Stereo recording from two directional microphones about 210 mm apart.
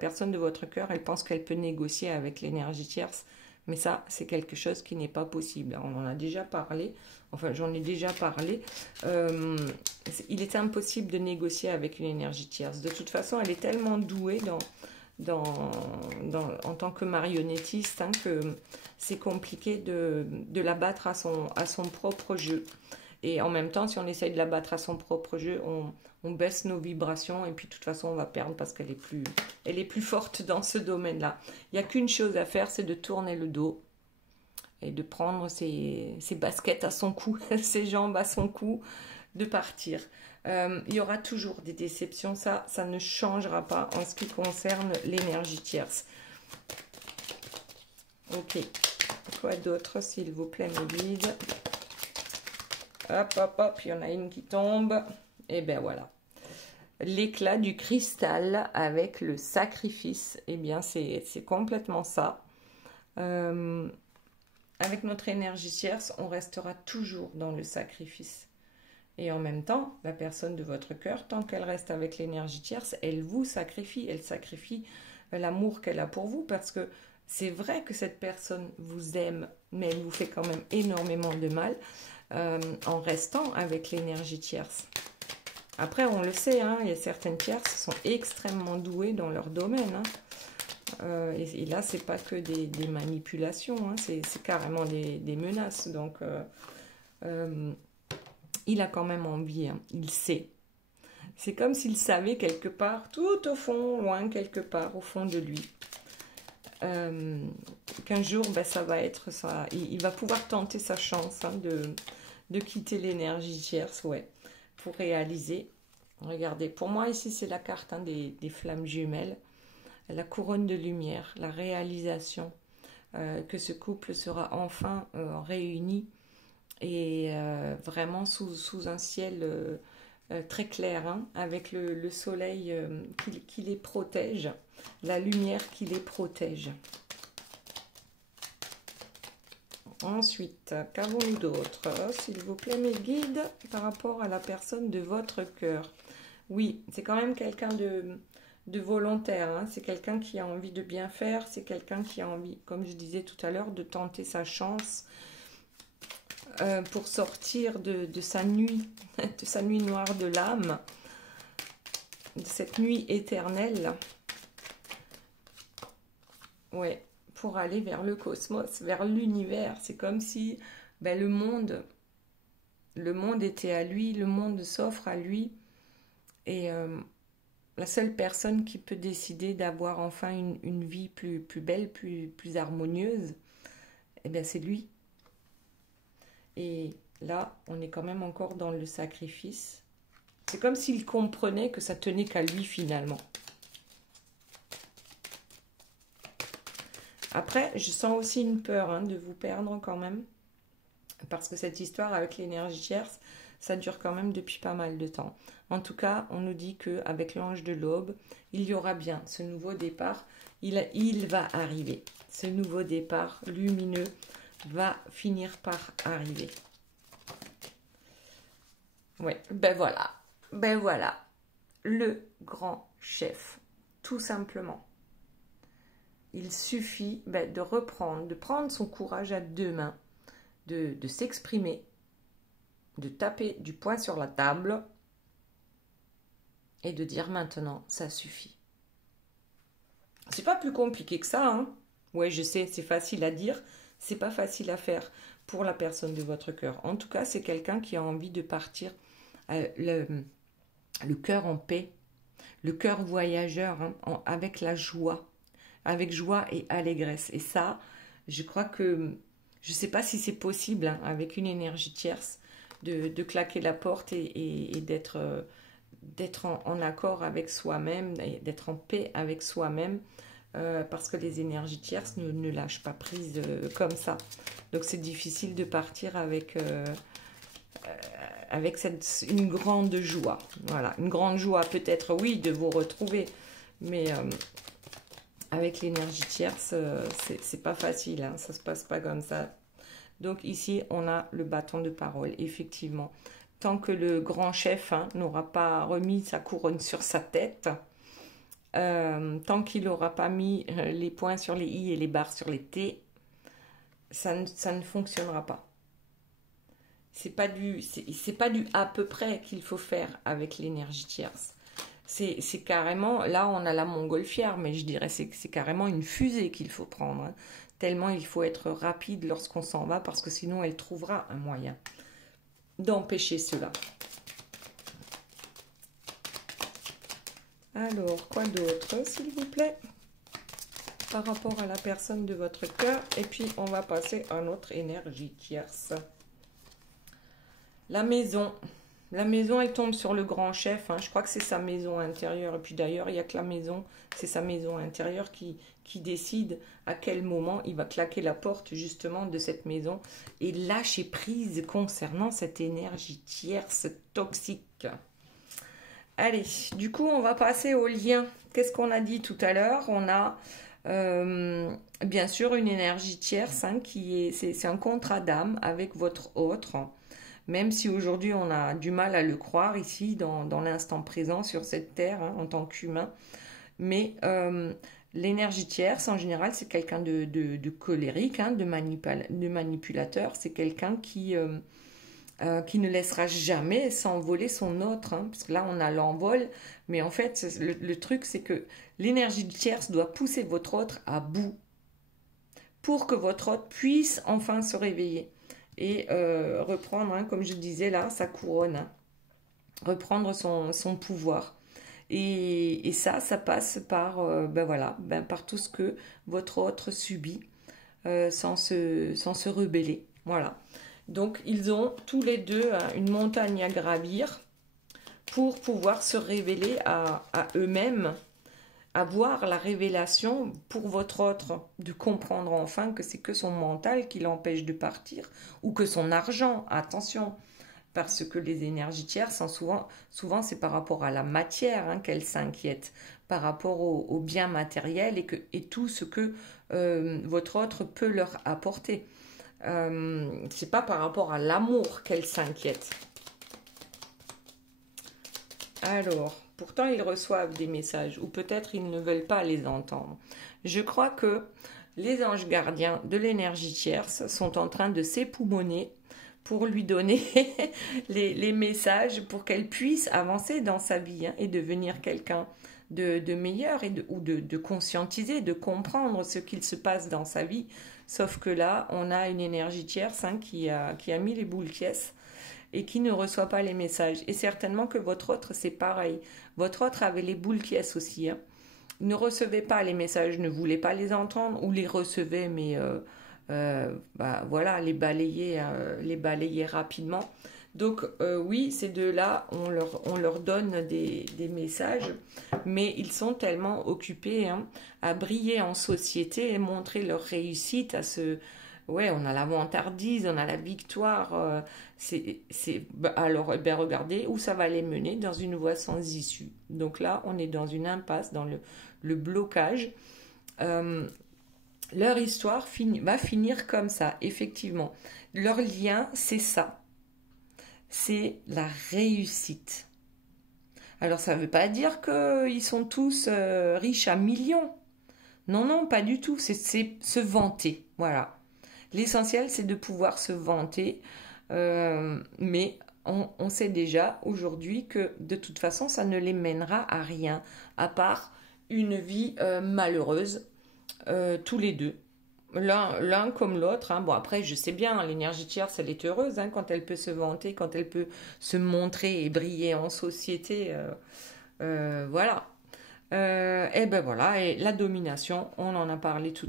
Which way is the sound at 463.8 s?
40° right (ahead or behind).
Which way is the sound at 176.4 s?
40° right (ahead or behind).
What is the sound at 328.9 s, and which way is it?
Speech, 35° right (ahead or behind).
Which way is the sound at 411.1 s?
25° right (ahead or behind).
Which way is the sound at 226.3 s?
15° right (ahead or behind).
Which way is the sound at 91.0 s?
35° right (ahead or behind).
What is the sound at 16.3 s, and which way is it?
Speech, 35° right (ahead or behind).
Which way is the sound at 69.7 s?
35° right (ahead or behind).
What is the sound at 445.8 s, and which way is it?
Speech, 25° right (ahead or behind).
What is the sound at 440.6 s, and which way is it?
Speech, 25° right (ahead or behind).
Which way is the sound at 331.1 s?
25° right (ahead or behind).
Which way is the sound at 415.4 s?
35° right (ahead or behind).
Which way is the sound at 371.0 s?
45° right (ahead or behind).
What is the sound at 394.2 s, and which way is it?
Speech, 45° right (ahead or behind).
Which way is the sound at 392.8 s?
45° right (ahead or behind).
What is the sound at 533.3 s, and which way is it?
Speech, 45° right (ahead or behind).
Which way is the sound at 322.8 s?
30° right (ahead or behind).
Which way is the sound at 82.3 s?
35° right (ahead or behind).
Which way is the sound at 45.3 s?
35° right (ahead or behind).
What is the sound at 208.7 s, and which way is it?
Speech, 40° right (ahead or behind).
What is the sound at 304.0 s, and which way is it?
Speech, 35° right (ahead or behind).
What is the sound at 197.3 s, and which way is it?
Speech, 35° right (ahead or behind).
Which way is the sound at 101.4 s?
35° right (ahead or behind).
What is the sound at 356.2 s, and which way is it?
Speech, 35° right (ahead or behind).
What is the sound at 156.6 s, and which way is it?
Speech, 30° right (ahead or behind).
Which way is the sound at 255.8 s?
40° right (ahead or behind).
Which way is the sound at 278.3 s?
30° right (ahead or behind).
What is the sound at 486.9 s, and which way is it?
Speech, 30° right (ahead or behind).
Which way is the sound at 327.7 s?
30° right (ahead or behind).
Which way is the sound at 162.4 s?
30° right (ahead or behind).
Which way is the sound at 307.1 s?
35° right (ahead or behind).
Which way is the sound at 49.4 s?
35° right (ahead or behind).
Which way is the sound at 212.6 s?
30° right (ahead or behind).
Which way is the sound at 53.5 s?
30° right (ahead or behind).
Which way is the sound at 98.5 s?
30° right (ahead or behind).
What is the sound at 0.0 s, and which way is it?
Speech, 35° right (ahead or behind).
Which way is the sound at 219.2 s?
30° right (ahead or behind).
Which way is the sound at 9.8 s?
20° right (ahead or behind).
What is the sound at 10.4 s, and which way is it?
Speech, 35° right (ahead or behind).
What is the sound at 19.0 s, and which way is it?
Speech, 35° right (ahead or behind).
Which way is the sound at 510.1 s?
40° right (ahead or behind).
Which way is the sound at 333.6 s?
25° right (ahead or behind).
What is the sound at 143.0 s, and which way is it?
Speech, 35° right (ahead or behind).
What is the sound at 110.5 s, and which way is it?
Speech, 35° right (ahead or behind).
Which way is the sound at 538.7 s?
25° right (ahead or behind).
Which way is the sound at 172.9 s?
50° right (ahead or behind).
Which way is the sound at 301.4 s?
35° right (ahead or behind).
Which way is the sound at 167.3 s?
30° right (ahead or behind).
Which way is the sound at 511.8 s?
35° right (ahead or behind).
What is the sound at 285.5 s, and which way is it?
Speech, 35° right (ahead or behind).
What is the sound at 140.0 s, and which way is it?
Speech, 35° right (ahead or behind).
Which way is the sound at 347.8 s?
30° right (ahead or behind).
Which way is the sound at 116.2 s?
25° right (ahead or behind).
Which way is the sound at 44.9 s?
20° right (ahead or behind).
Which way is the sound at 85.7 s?
35° right (ahead or behind).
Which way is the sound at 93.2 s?
35° right (ahead or behind).